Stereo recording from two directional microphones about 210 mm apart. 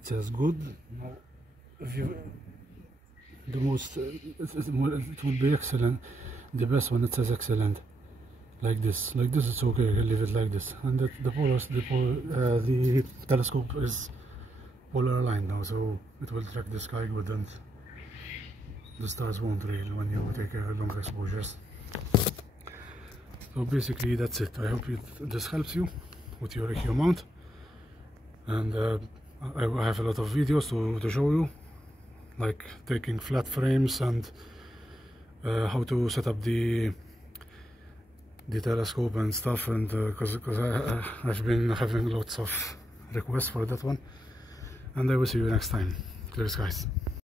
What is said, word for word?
It has good. If you, the most, it will be excellent. The best when it says excellent, like this. Like this, it's okay. You can leave it like this. And the, the polar, the polar, uh, the telescope is polar aligned now, so it will track the sky good, and the stars won't rail when you take uh, long exposures. So basically, that's it. I hope it, this helps you with your Echo mount, and uh, I have a lot of videos to, to show you, like taking flat frames and uh, how to set up the the telescope and stuff, and because uh, because I, I've been having lots of requests for that one. And I will see you next time. Clear skies.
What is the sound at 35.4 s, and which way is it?
A man's voice, centre (ahead or behind).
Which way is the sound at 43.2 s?
5° left (ahead or behind).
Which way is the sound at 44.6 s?
5° left (ahead or behind).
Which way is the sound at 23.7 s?
Centre (ahead or behind).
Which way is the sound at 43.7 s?
15° left (ahead or behind).